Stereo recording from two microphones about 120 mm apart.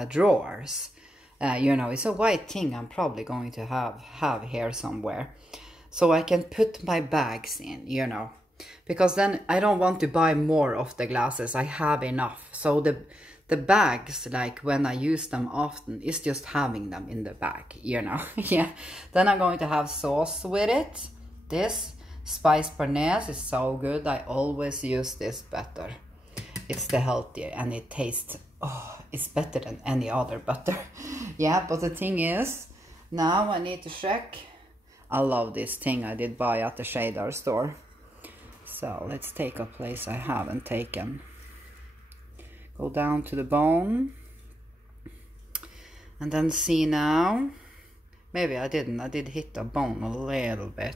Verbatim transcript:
drawers. Uh, you know, it's a white thing I'm probably going to have, have here somewhere. So I can put my bags in, you know. Because then I don't want to buy more of the glasses. I have enough. So the, the bags, like when I use them often, is just having them in the bag, you know. Yeah. Then I'm going to have sauce with it. This Spice Béarnaise is so good. I always use this butter. It's the healthier and it tastes, oh, it's better than any other butter. Yeah, but the thing is, now I need to check. I love this thing I did buy at the Shadar store. So let's take a place I haven't taken. Go down to the bone. And then see now. Maybe I didn't. I did hit the bone a little bit.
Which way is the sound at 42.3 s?
15° right (ahead or behind).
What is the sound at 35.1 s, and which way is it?
Speech, 15° right (ahead or behind).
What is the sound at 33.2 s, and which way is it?
Speech, 40° right (ahead or behind).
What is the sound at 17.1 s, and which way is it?
Speech, 10° right (ahead or behind).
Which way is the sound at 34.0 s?
45° right (ahead or behind).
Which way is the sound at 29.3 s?
5° right (ahead or behind).